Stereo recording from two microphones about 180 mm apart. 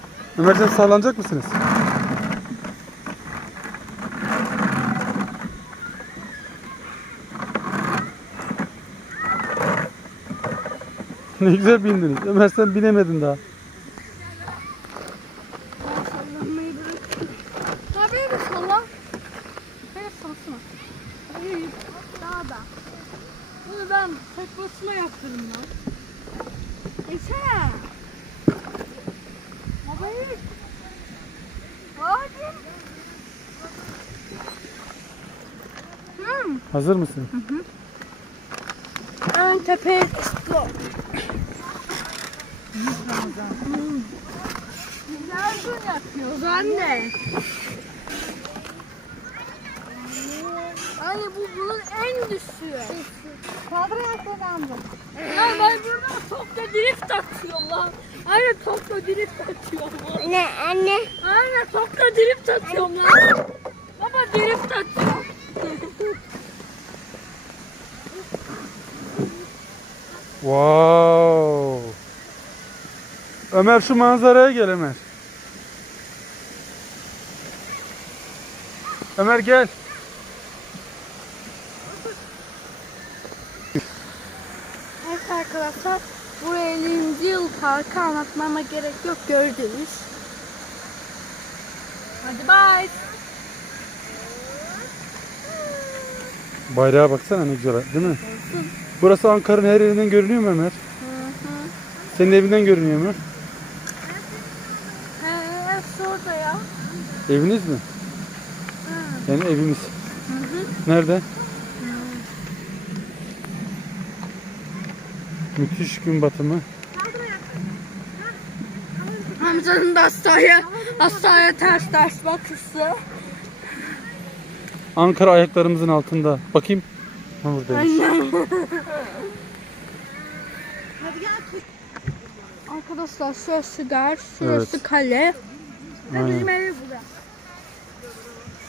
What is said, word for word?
Ömercan sağlanacak mısınız? Ne güzel bindiniz. Ömer sen binemedin daha. Sallanmayı bırak. Daha böyle bir sallan. Böyle salsana. Daha da. Bunu ben tek başıma yaptırdım lan. Eşe. Babayı. Hadi. Hmm. Hazır mısın? Hı hı. En tepeye çıktı. Güzel gün yapıyoruz anne. Anne bu bunun en düşüğü. Kaldırarak kazandım. Ya ben burada topla drift atıyorum lan. Anne topla drift atıyorum lan. Ne anne? Anne topla drift atıyorum lan. Baba drift atıyorum. Wow. Ömer şu manzaraya gel Ömer. Ömer gel. Evet arkadaşlar, bu ellinci yıl parkı anlatmama gerek yok, gördünüz. Hadi bye. Bayrağa baksana ne güzel değil mi? Olsun. Burası Ankara'nın her yerinden görünüyor mu Ömer? Hı hı. Senin evinden görünüyor mu? He, hepsi orada ya. Eviniz mi? Hı. Yani evimiz. Hı hı. Nerede? Hı. Müthiş gün batımı. Amcanın da hastaya, hastaya ters ters bakısı. Ankara ayaklarımızın altında. Bakayım. Ha buradaymış. Hadi gel. Arkadaşlar şurası gar, şurası evet. Kale. Ve bizim evi burada.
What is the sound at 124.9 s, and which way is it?
Speech, centre (ahead or behind).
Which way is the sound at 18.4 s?
15° right (ahead or behind).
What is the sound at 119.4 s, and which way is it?
Speech, 80° left.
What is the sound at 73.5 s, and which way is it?
Speech, 10° left (ahead or behind).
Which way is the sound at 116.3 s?
Centre (ahead or behind).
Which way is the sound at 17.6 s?
35° right (ahead or behind).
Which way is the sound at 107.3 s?
Centre (ahead or behind).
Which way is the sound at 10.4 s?
20° left (ahead or behind).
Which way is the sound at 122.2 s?
25° left (ahead or behind).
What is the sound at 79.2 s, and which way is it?
Speech, 5° left (ahead or behind).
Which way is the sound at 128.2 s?
15° left (ahead or behind).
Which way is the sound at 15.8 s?
30° right (ahead or behind).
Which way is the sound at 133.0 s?
25° left (ahead or behind).